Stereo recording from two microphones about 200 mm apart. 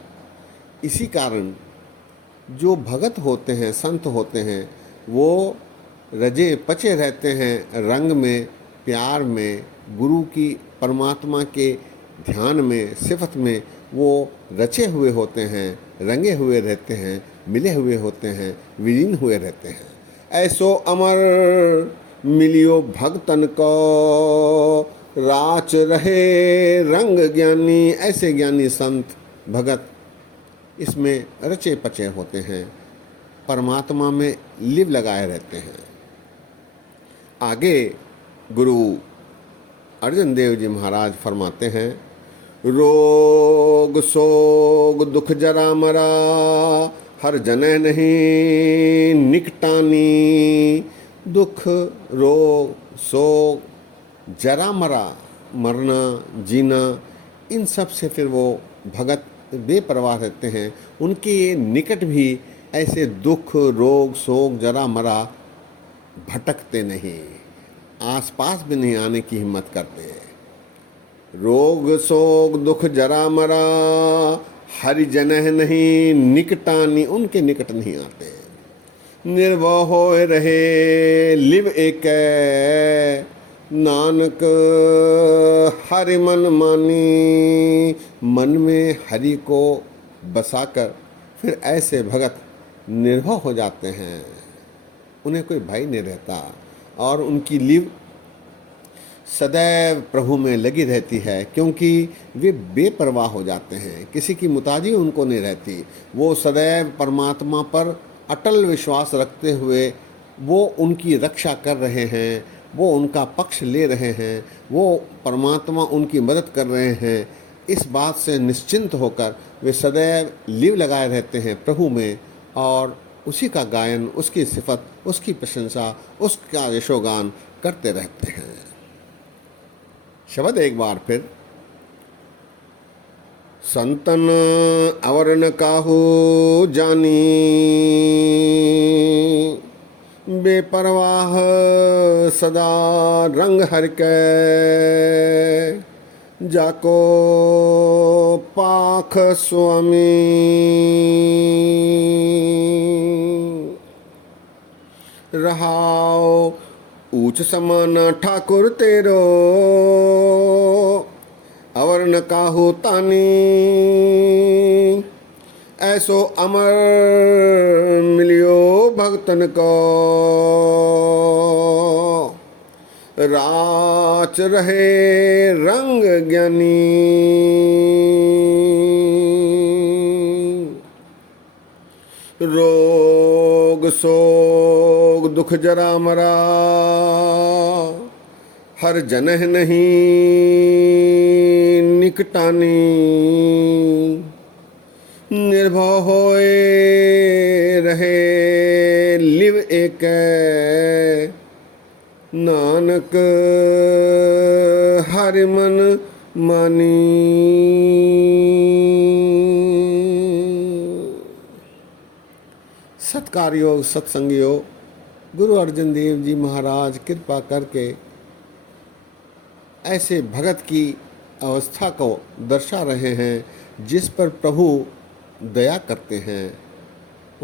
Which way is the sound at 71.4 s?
40° left (ahead or behind).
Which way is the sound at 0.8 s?
40° left (ahead or behind).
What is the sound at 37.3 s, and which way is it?
A man's voice, 50° left (ahead or behind).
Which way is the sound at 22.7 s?
45° left (ahead or behind).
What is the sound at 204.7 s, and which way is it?
Mantra, 45° left (ahead or behind).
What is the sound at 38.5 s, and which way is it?
Mantra, 45° left (ahead or behind).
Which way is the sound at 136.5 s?
40° left (ahead or behind).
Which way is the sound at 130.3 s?
45° left (ahead or behind).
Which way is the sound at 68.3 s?
45° left (ahead or behind).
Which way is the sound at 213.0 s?
40° left (ahead or behind).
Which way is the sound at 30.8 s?
40° left (ahead or behind).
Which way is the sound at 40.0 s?
45° left (ahead or behind).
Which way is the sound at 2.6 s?
35° left (ahead or behind).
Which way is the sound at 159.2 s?
45° left (ahead or behind).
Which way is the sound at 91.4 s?
40° left (ahead or behind).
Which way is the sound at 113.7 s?
40° left (ahead or behind).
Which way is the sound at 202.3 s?
50° left (ahead or behind).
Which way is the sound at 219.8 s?
40° left (ahead or behind).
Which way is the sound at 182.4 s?
45° left (ahead or behind).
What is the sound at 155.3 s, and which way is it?
Mantra, 50° left (ahead or behind).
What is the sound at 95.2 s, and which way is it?
A man's voice, 35° left (ahead or behind).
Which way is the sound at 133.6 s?
45° left (ahead or behind).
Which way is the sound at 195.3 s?
40° left (ahead or behind).